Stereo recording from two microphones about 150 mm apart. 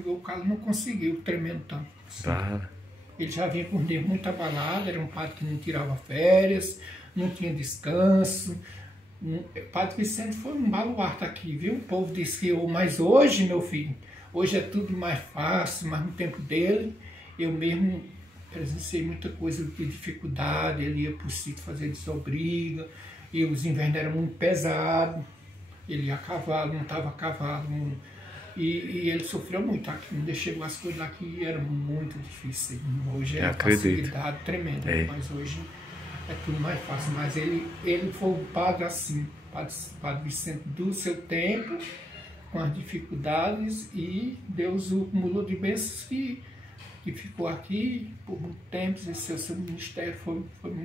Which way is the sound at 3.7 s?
15° right (ahead or behind).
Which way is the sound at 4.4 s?
30° right (ahead or behind).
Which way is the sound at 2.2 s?
25° right (ahead or behind).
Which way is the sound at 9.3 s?
15° right (ahead or behind).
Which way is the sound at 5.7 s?
5° right (ahead or behind).